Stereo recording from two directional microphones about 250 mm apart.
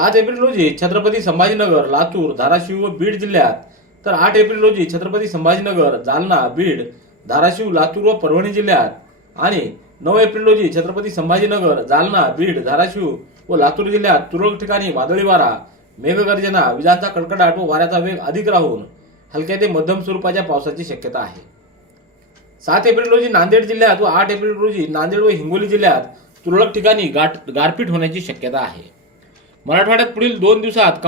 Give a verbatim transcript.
आठ एप्रिल रोजी छत्रपती संभाजीनगर, लातूर, धाराशिव व बीड जिल्ह्यात, तर आठ एप्रिल रोजी छत्रपती संभाजीनगर, जालना, बीड, धाराशिव, लातूर व परभणी जिल्ह्यात आणि नऊ एप्रिल रोजी छत्रपती संभाजीनगर, जालना, बीड, धाराशिव व लातूर जिल्ह्यात तुरळक ठिकाणी वादळी वारा, मेघगर्जना, विजांचा कडकडाट व वाऱ्याचा वेग अधिक राहून हलक्या ते मध्यम स्वरूपाच्या पावसाची शक्यता आहे. सात एप्रिल रोजी नांदेड जिल्ह्यात व आठ एप्रिल रोजी नांदेड व हिंगोली जिल्ह्यात तुरळक ठिकाणी गारपीट होण्याची शक्यता आहे. मराठवाड्यात पुढील दोन दिवसात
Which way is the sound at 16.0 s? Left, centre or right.
Right.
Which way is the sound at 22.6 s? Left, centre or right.
Right.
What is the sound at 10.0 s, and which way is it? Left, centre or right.
Speech, right.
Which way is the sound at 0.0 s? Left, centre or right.
Right.